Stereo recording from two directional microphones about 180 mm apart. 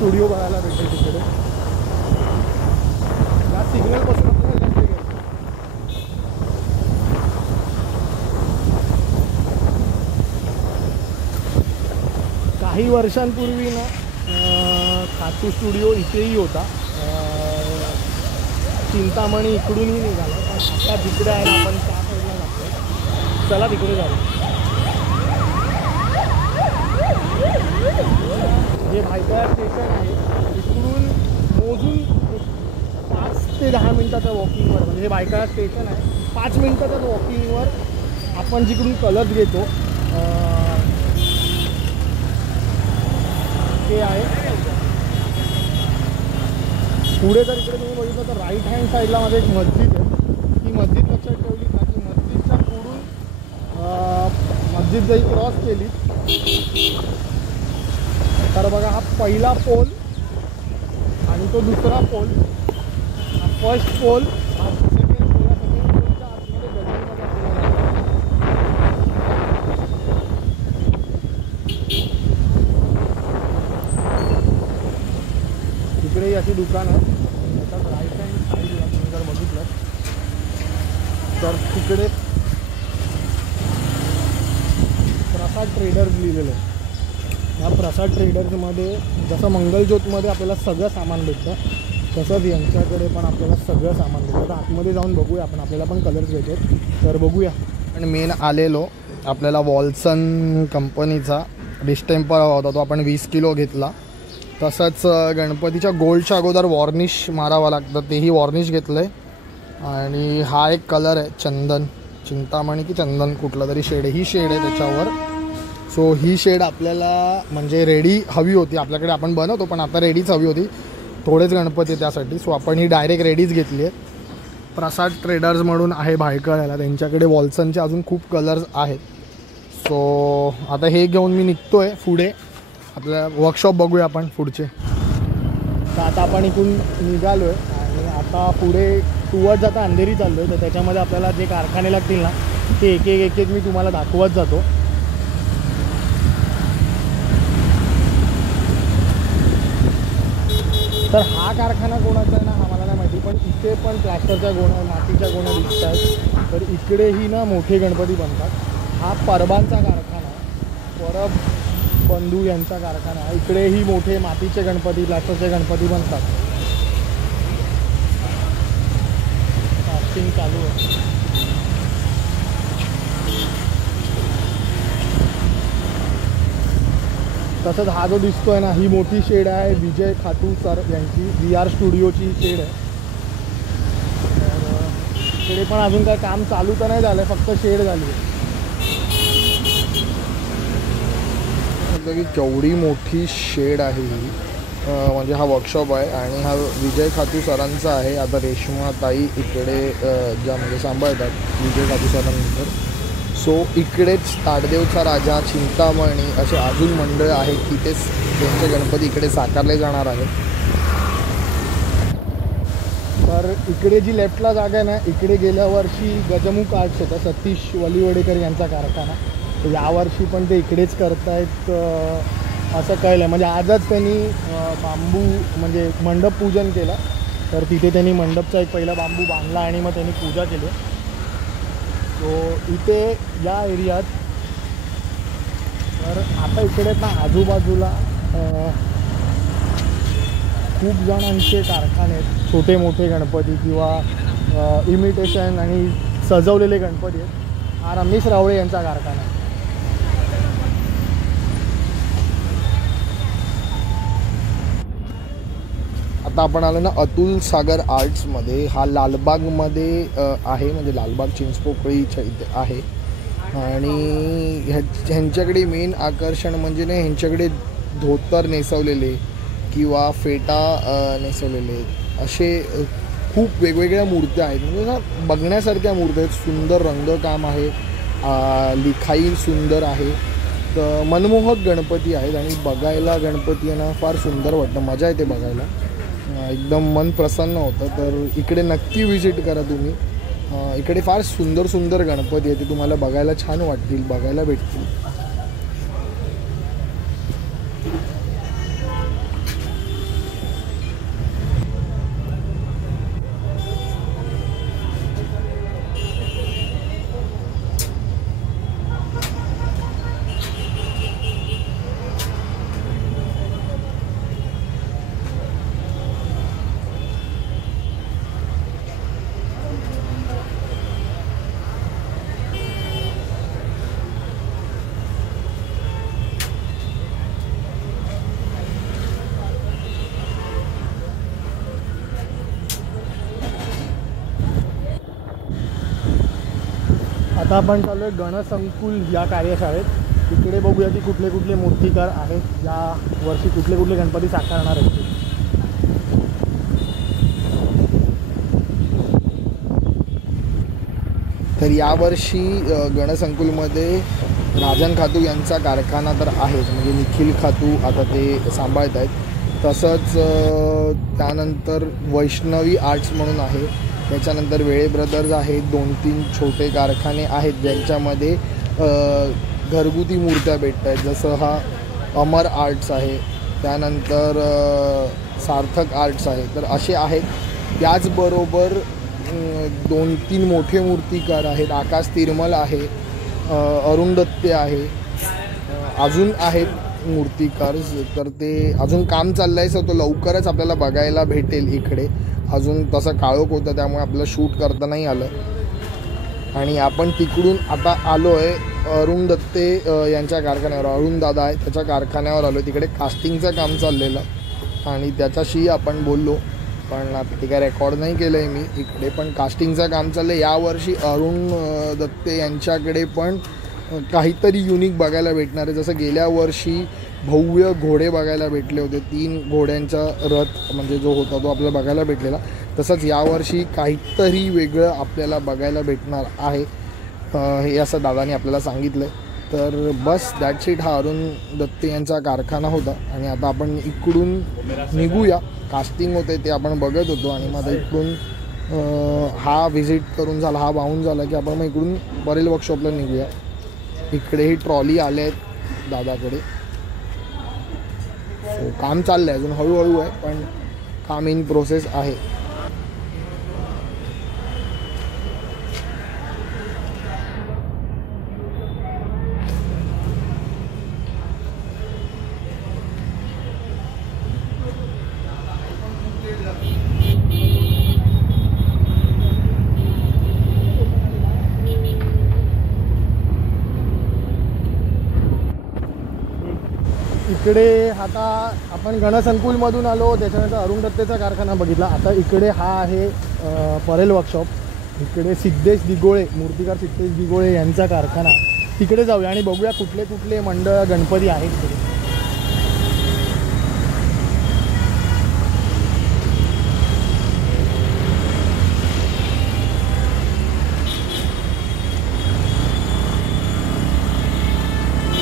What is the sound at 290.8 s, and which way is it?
Speech, 40° left (ahead or behind).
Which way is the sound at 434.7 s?
65° left (ahead or behind).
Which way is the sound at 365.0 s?
20° left (ahead or behind).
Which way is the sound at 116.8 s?
35° left (ahead or behind).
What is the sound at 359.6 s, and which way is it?
Speech, 25° left (ahead or behind).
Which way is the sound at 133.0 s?
20° left (ahead or behind).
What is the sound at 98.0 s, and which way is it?
Speech, 10° left (ahead or behind).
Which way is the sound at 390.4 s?
20° left (ahead or behind).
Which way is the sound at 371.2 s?
20° left (ahead or behind).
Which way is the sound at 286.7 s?
35° left (ahead or behind).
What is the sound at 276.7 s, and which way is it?
Speech, 30° left (ahead or behind).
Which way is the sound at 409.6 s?
20° left (ahead or behind).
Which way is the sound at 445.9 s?
35° left (ahead or behind).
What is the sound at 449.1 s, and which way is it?
Speech, 25° left (ahead or behind).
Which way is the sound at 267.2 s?
40° left (ahead or behind).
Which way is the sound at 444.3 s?
20° left (ahead or behind).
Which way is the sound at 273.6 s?
55° left (ahead or behind).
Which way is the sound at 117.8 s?
20° left (ahead or behind).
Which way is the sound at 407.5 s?
20° left (ahead or behind).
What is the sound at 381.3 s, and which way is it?
Speech, 25° left (ahead or behind).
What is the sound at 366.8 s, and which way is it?
Speech, 20° left (ahead or behind).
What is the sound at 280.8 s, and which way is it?
Speech, 35° left (ahead or behind).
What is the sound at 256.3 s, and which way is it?
Speech, 25° left (ahead or behind).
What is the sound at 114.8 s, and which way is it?
Music, 10° left (ahead or behind).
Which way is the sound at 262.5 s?
15° left (ahead or behind).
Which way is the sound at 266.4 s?
25° left (ahead or behind).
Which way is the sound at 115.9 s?
20° left (ahead or behind).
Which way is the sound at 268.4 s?
55° left (ahead or behind).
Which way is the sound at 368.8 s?
20° left (ahead or behind).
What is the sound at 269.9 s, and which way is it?
Speech, 25° left (ahead or behind).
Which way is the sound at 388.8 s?
25° left (ahead or behind).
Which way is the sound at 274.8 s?
25° left (ahead or behind).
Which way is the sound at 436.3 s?
20° left (ahead or behind).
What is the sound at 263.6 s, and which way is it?
Speech, 50° left (ahead or behind).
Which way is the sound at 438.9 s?
20° left (ahead or behind).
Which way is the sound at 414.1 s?
20° left (ahead or behind).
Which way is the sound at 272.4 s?
45° left (ahead or behind).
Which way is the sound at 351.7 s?
20° left (ahead or behind).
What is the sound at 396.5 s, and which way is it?
Speech, 15° left (ahead or behind).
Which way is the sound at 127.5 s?
15° left (ahead or behind).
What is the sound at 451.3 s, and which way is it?
Speech, 25° left (ahead or behind).